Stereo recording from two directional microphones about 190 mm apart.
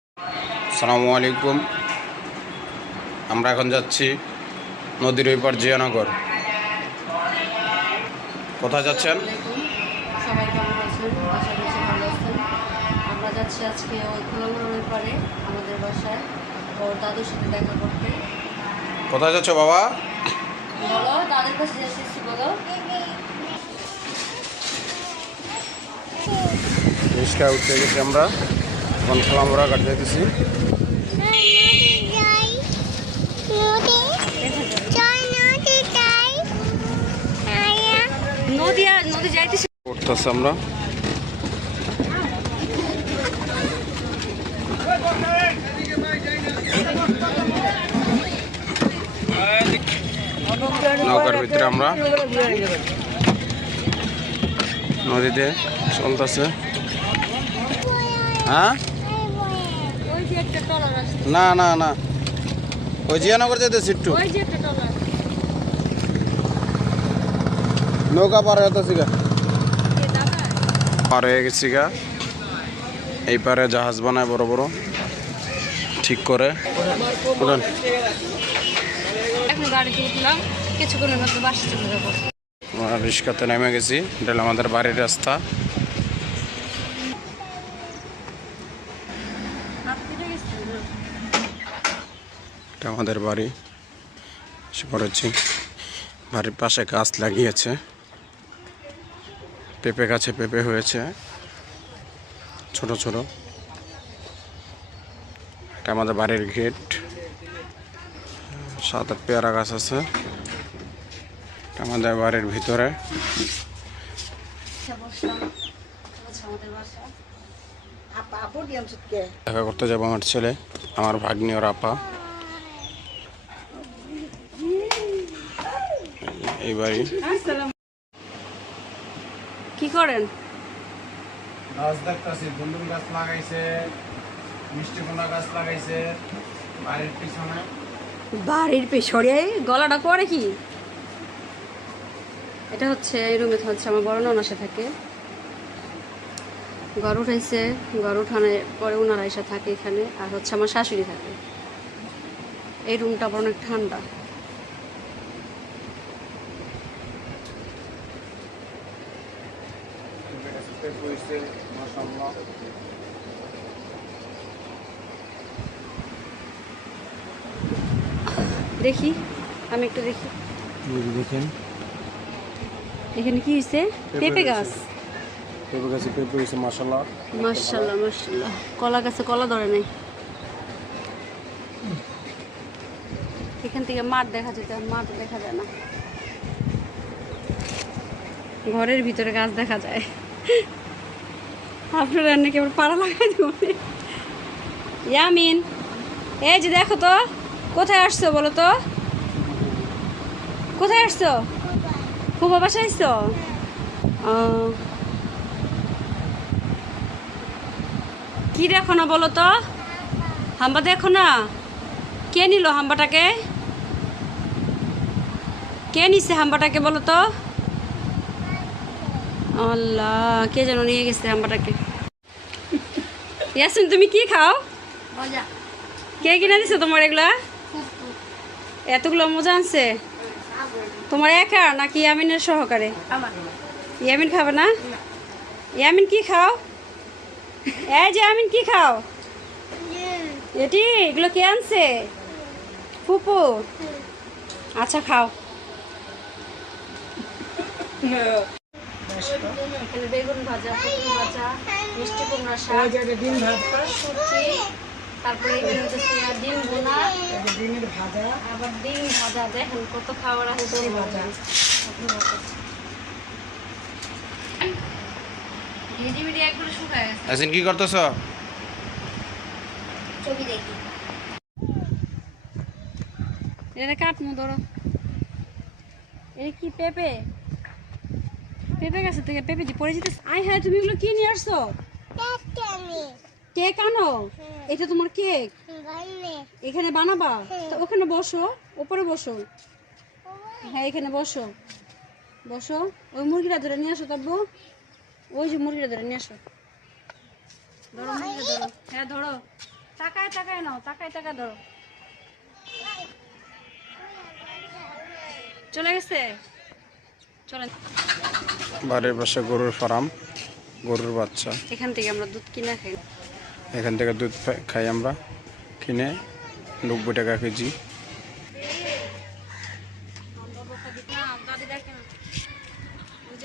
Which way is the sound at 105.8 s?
5° right (ahead or behind).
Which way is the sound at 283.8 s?
50° left (ahead or behind).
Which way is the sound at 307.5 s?
30° right (ahead or behind).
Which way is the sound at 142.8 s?
5° right (ahead or behind).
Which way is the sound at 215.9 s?
Centre (ahead or behind).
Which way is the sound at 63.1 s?
Centre (ahead or behind).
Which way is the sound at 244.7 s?
5° right (ahead or behind).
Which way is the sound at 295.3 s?
30° left (ahead or behind).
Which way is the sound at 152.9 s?
Centre (ahead or behind).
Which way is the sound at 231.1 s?
Centre (ahead or behind).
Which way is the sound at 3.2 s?
Centre (ahead or behind).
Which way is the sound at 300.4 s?
20° left (ahead or behind).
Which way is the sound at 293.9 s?
45° left (ahead or behind).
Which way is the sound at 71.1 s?
5° left (ahead or behind).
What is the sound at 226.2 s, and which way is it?
Speech, centre (ahead or behind).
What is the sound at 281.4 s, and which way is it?
A woman's voice, 50° left (ahead or behind).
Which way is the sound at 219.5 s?
Centre (ahead or behind).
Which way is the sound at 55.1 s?
10° right (ahead or behind).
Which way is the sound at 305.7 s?
30° right (ahead or behind).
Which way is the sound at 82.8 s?
Centre (ahead or behind).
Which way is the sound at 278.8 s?
70° right (ahead or behind).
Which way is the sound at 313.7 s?
Centre (ahead or behind).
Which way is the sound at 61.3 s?
Centre (ahead or behind).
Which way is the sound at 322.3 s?
45° right (ahead or behind).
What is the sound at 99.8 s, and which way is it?
Speech, 10° right (ahead or behind).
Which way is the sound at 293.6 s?
25° left (ahead or behind).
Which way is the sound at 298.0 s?
10° left (ahead or behind).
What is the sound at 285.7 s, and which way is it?
A child's voice, 30° right (ahead or behind).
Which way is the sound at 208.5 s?
5° right (ahead or behind).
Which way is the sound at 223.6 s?
Centre (ahead or behind).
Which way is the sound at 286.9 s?
50° left (ahead or behind).